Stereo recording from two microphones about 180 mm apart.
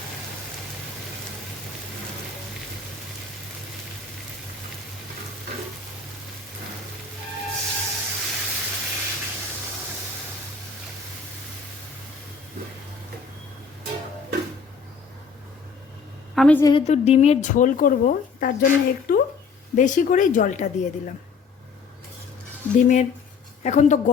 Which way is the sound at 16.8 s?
35° left (ahead or behind).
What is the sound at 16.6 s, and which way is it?
A woman's voice, 25° left (ahead or behind).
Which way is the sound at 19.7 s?
45° left (ahead or behind).